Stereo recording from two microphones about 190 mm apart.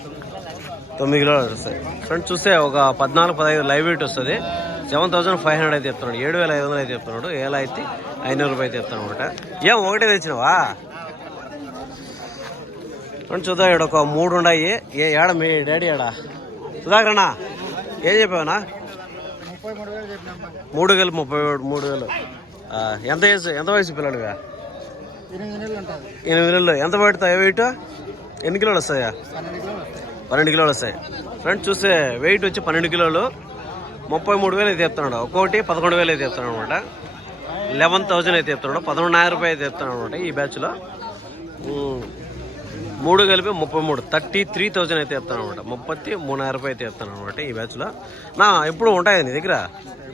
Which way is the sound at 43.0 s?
10° left (ahead or behind).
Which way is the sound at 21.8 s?
25° left (ahead or behind).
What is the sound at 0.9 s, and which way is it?
A man's voice, 15° left (ahead or behind).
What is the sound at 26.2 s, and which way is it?
Speech, 20° left (ahead or behind).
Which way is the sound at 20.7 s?
15° left (ahead or behind).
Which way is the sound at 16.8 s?
10° left (ahead or behind).